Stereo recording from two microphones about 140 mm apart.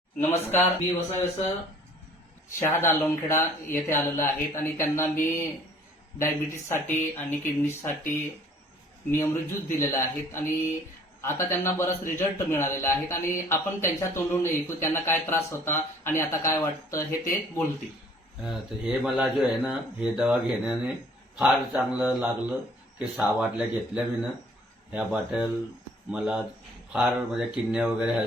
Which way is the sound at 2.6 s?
20° left (ahead or behind).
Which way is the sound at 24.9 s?
5° right (ahead or behind).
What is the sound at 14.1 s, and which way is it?
A man's voice, 15° left (ahead or behind).